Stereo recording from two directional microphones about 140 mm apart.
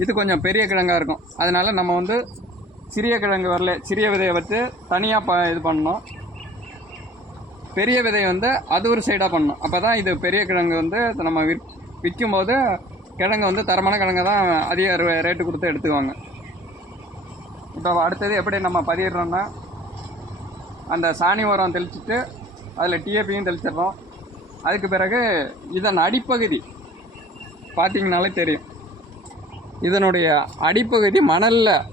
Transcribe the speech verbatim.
இது கொஞ்சம் பெரிய கிழங்காக இருக்கும். அதனால் நம்ம வந்து சிறிய கிழங்கு வரல சிறிய விதையை வச்சு தனியாக ப இது பண்ணணும். பெரிய விதையை வந்து அது ஒரு சைடாக பண்ணணும். அப்போ தான் இது பெரிய கிழங்கு வந்து நம்ம விற் விற்கும்போது கிழங்கு வந்து தரமான கிழங்கு தான் அதிக ரேட்டு கொடுத்து எடுத்துக்குவாங்க. இப்போ அடுத்தது எப்படி நம்ம பதியிடுறோன்னா, அந்த சாணி உரம் தெளிச்சுட்டு அதில் டிஏபியும் தெளிச்சிடுறோம். அதுக்கு பிறகு இதன் அடிப்பகுதி பார்த்திங்கனாலே தெரியும். இதனுடைய அடிப்பகுதி மணலில்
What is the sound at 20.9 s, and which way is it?
Speech, 20° right (ahead or behind).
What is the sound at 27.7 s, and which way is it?
Speech, 20° right (ahead or behind).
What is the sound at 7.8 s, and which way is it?
Speech, 20° right (ahead or behind).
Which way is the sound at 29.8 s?
25° right (ahead or behind).